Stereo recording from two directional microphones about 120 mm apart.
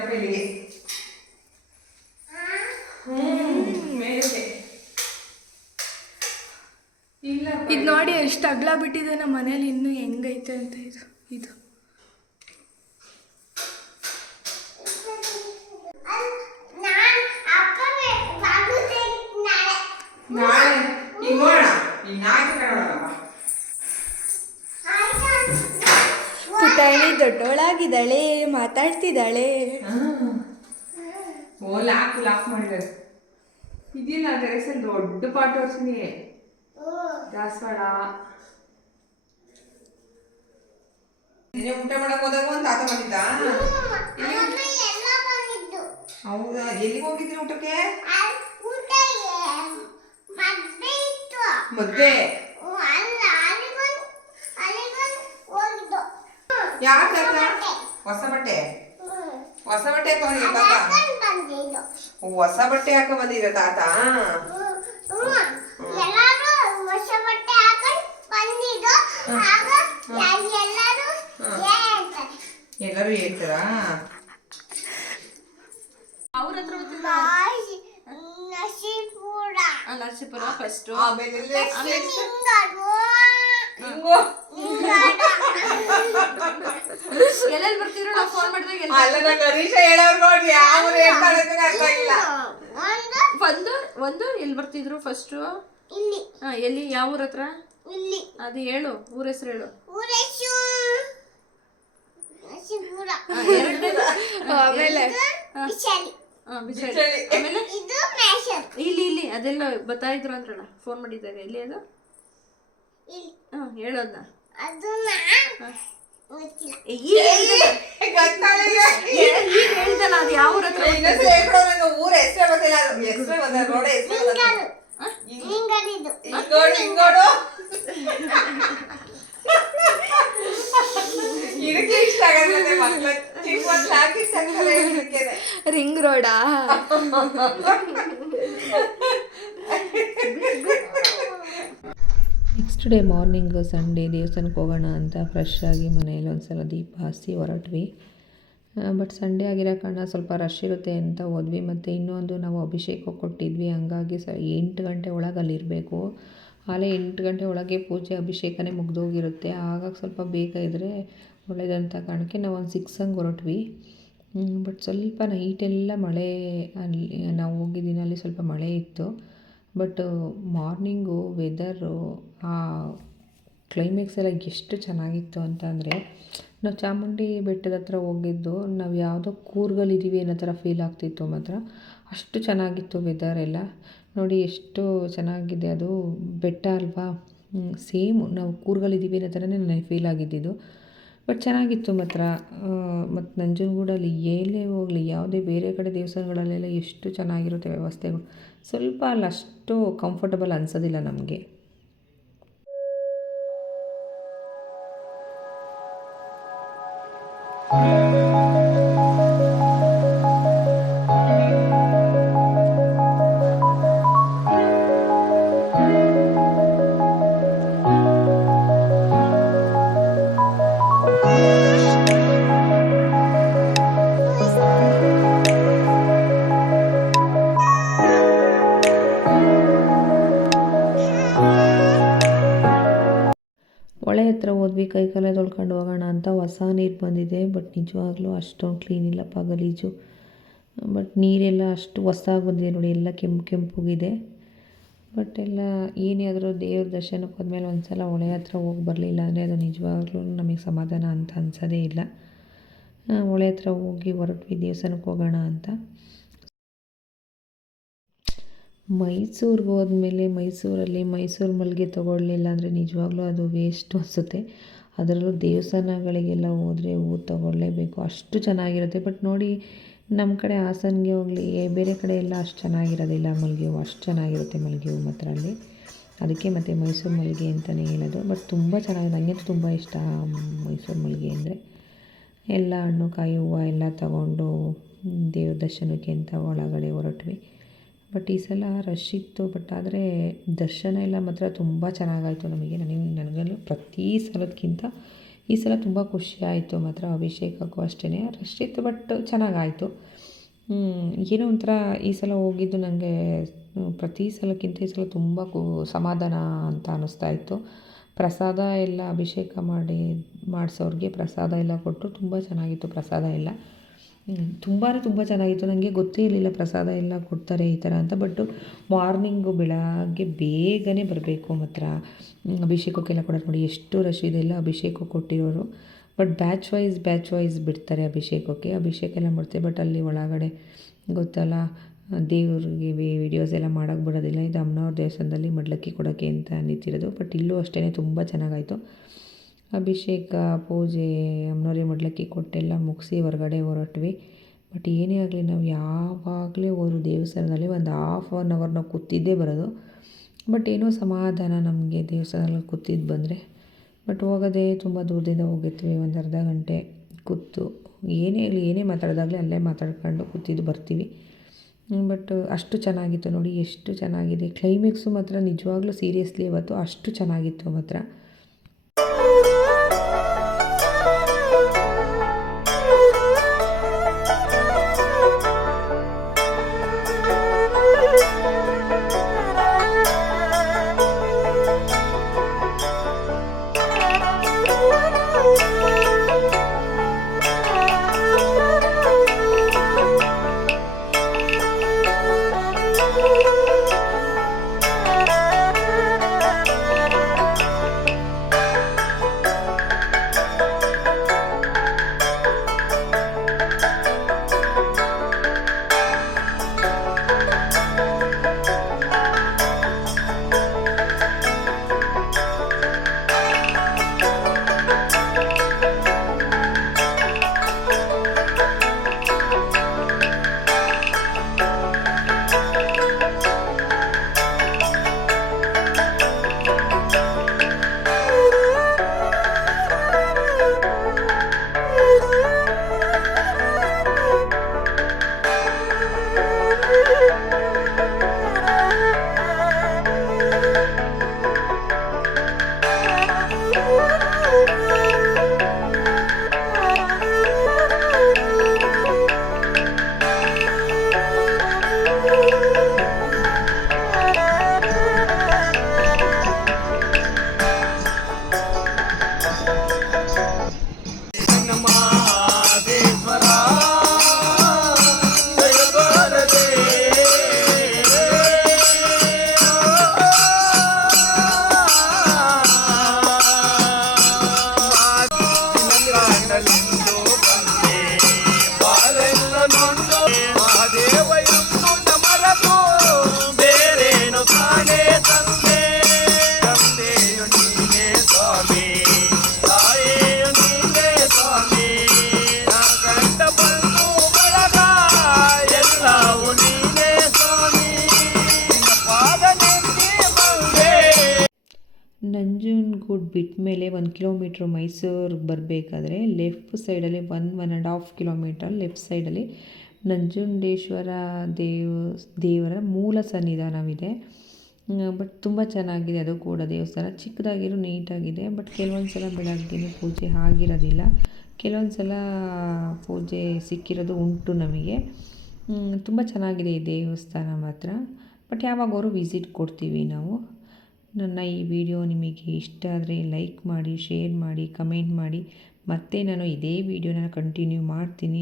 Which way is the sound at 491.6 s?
15° right (ahead or behind).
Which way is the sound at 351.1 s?
40° left (ahead or behind).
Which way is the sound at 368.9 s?
Centre (ahead or behind).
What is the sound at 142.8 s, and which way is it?
Speech, 40° left (ahead or behind).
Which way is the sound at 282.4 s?
45° left (ahead or behind).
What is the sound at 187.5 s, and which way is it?
Speech, 30° left (ahead or behind).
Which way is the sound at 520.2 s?
45° left (ahead or behind).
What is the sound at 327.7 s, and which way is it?
Speech, 50° left (ahead or behind).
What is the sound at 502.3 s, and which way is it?
Speech, 55° left (ahead or behind).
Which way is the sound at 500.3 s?
5° left (ahead or behind).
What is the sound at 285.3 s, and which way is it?
A woman's voice, 45° left (ahead or behind).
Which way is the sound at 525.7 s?
30° left (ahead or behind).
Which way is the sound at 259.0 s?
50° left (ahead or behind).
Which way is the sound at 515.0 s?
35° left (ahead or behind).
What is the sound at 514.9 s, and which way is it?
Music, 30° left (ahead or behind).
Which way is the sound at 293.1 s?
60° left (ahead or behind).